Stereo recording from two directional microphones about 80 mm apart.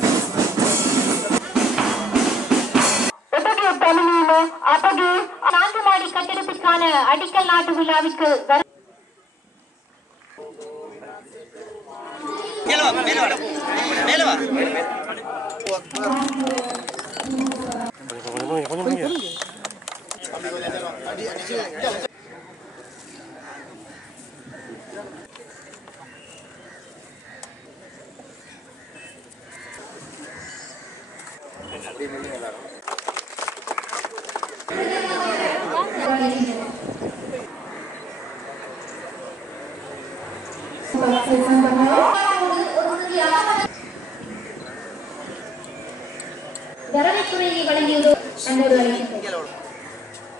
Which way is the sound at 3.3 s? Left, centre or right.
Left.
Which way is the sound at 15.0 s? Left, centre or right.
Left.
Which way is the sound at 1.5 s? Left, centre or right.
Centre.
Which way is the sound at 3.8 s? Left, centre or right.
Left.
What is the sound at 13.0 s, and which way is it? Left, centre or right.
Chatter, centre.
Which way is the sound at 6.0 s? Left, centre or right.
Left.